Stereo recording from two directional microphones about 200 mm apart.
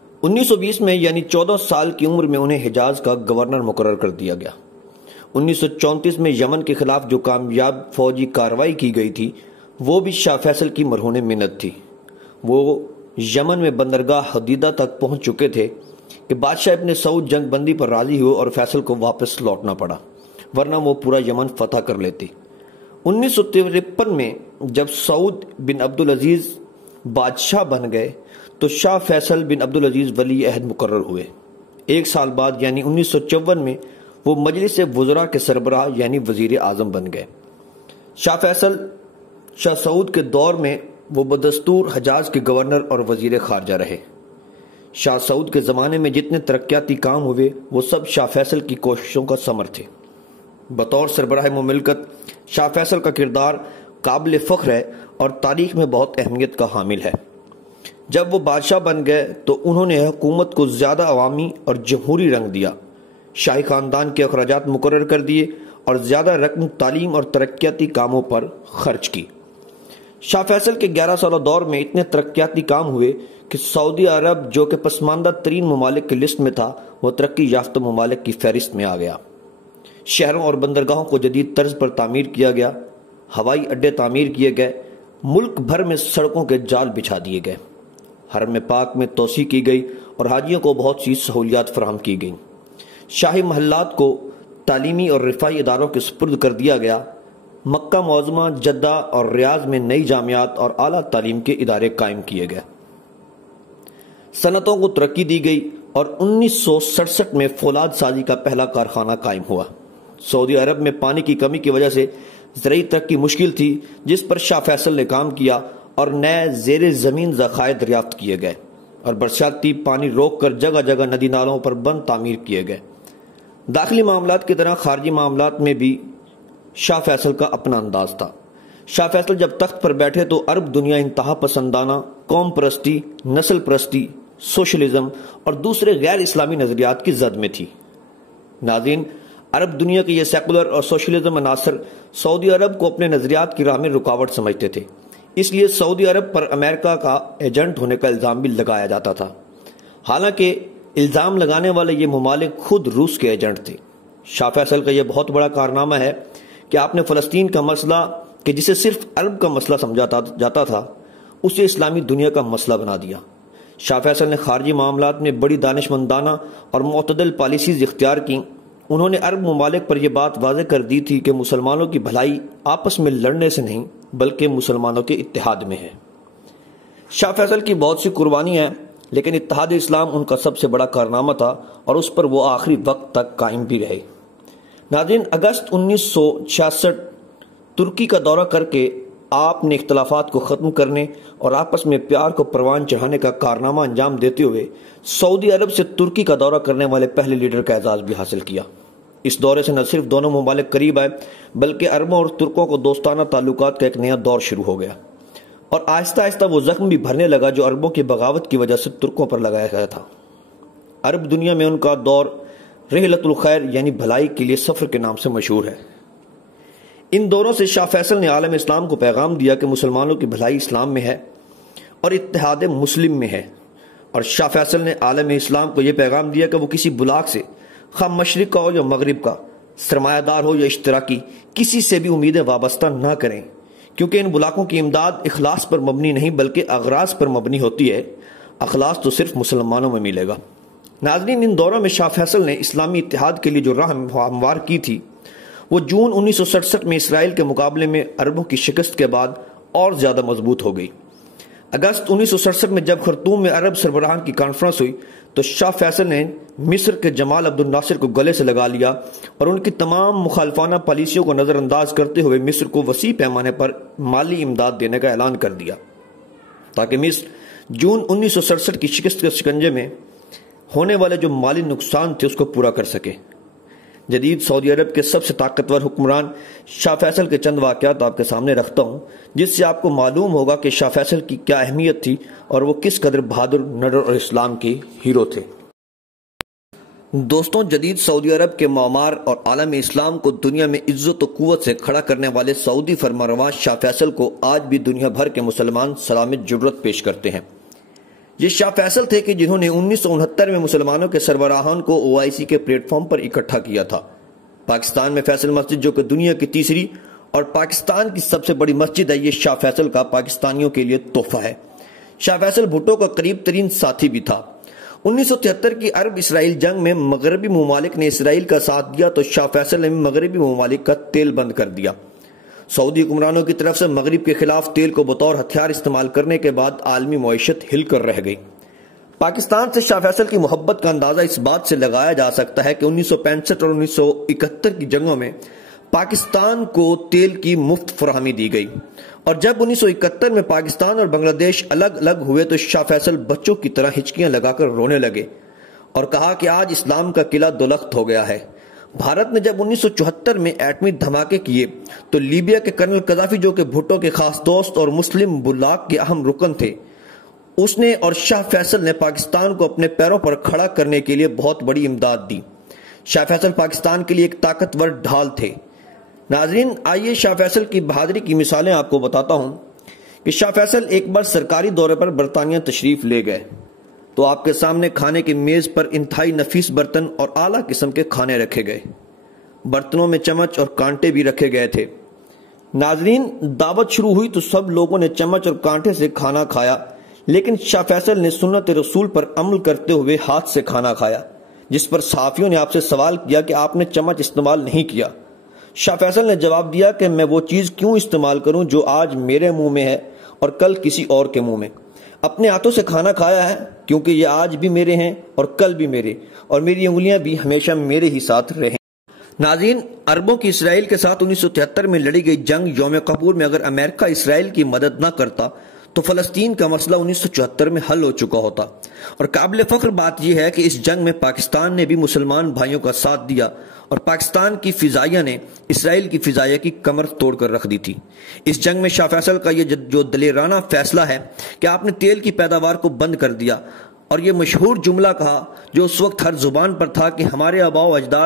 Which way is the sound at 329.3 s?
15° left (ahead or behind).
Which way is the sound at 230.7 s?
40° left (ahead or behind).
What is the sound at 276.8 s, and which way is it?
A man's voice, 40° left (ahead or behind).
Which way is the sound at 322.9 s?
40° left (ahead or behind).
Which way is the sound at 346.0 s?
45° left (ahead or behind).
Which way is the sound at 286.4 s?
Centre (ahead or behind).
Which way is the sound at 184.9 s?
35° left (ahead or behind).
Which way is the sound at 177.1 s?
30° left (ahead or behind).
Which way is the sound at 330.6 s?
45° left (ahead or behind).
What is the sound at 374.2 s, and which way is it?
A man's voice, 40° left (ahead or behind).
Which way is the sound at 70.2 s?
35° left (ahead or behind).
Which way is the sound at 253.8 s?
40° left (ahead or behind).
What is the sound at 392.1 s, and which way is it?
A man's voice, 35° left (ahead or behind).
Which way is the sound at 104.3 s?
35° left (ahead or behind).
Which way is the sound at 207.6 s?
35° left (ahead or behind).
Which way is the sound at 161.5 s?
35° left (ahead or behind).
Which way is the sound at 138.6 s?
40° left (ahead or behind).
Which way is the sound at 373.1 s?
15° left (ahead or behind).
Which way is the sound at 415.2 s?
50° left (ahead or behind).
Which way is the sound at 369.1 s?
35° left (ahead or behind).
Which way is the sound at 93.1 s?
40° left (ahead or behind).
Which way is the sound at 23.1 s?
35° left (ahead or behind).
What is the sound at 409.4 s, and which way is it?
A man's voice, 55° left (ahead or behind).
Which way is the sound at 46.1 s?
40° left (ahead or behind).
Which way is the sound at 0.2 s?
35° left (ahead or behind).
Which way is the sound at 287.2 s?
50° left (ahead or behind).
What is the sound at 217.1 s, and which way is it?
A man's voice, 40° left (ahead or behind).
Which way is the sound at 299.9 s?
45° left (ahead or behind).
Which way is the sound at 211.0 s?
40° left (ahead or behind).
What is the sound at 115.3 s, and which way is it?
A man's voice, 35° left (ahead or behind).